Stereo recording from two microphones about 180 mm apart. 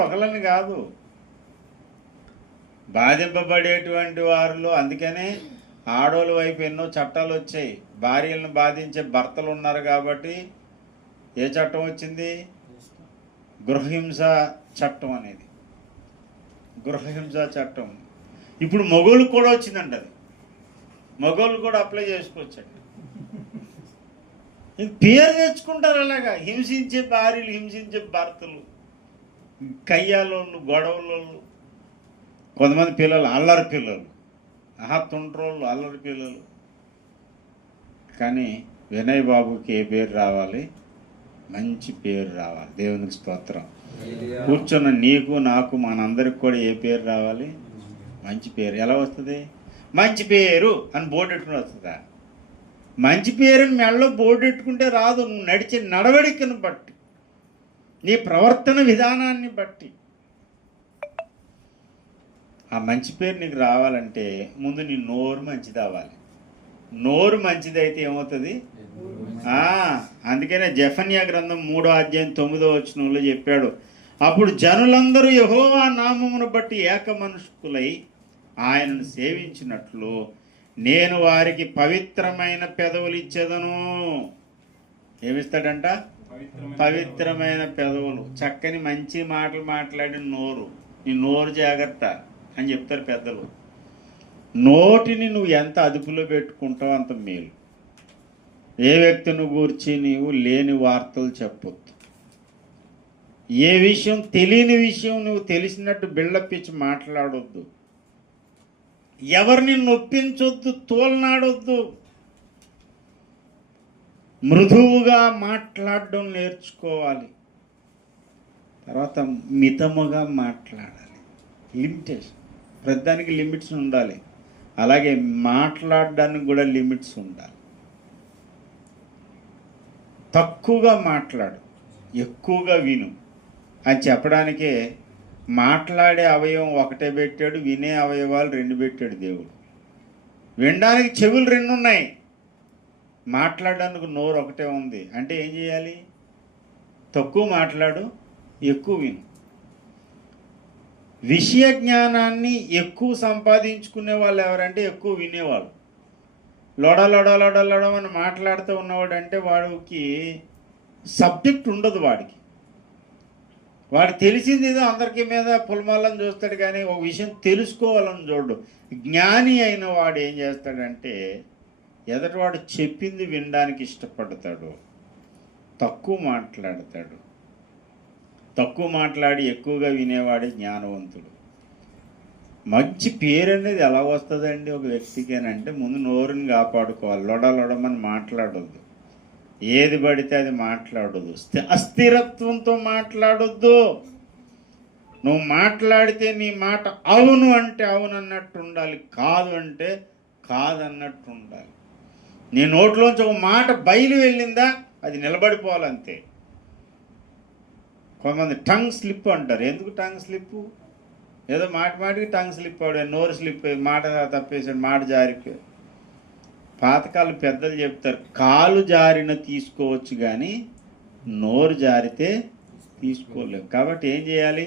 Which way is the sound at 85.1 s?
60° right (ahead or behind).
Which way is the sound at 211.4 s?
60° right (ahead or behind).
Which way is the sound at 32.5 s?
60° right (ahead or behind).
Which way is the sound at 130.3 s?
60° right (ahead or behind).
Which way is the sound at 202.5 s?
60° right (ahead or behind).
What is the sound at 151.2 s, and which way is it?
Speech, 60° right (ahead or behind).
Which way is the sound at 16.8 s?
60° right (ahead or behind).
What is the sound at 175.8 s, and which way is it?
A man's voice, 60° right (ahead or behind).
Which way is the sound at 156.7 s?
60° right (ahead or behind).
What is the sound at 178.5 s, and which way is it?
A man's voice, 60° right (ahead or behind).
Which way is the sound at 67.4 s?
60° right (ahead or behind).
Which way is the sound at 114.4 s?
60° right (ahead or behind).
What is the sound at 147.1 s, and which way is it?
Speech, 60° right (ahead or behind).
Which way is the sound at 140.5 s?
60° right (ahead or behind).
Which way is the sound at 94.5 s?
60° right (ahead or behind).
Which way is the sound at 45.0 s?
60° right (ahead or behind).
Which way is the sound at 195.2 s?
60° right (ahead or behind).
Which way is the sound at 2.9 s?
60° right (ahead or behind).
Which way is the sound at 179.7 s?
60° right (ahead or behind).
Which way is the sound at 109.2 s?
60° right (ahead or behind).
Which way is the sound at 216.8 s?
60° right (ahead or behind).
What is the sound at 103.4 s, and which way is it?
Speech, 60° right (ahead or behind).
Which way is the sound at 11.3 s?
60° right (ahead or behind).